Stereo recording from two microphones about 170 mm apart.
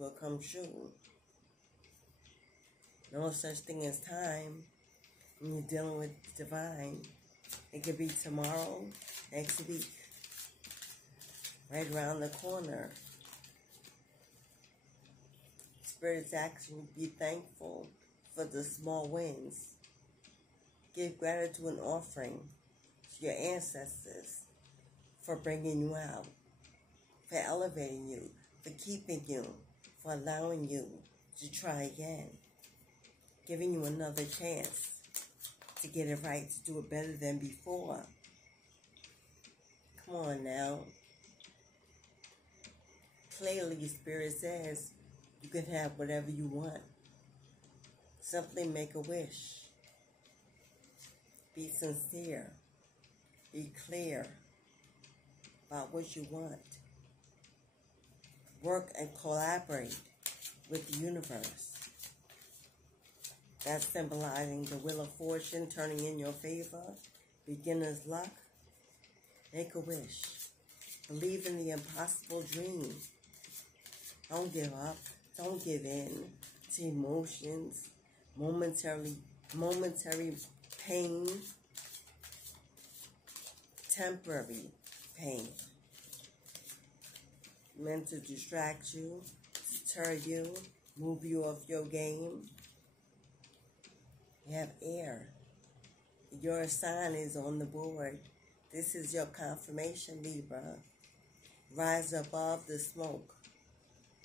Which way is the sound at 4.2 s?
45° left (ahead or behind).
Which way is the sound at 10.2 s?
50° left (ahead or behind).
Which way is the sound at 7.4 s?
45° left (ahead or behind).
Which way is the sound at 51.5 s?
50° left (ahead or behind).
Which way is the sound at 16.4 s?
50° left (ahead or behind).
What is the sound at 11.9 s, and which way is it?
Speech, 5° right (ahead or behind).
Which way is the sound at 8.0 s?
45° left (ahead or behind).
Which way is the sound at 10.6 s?
50° left (ahead or behind).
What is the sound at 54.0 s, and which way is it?
A woman's voice, 45° left (ahead or behind).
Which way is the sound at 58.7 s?
5° right (ahead or behind).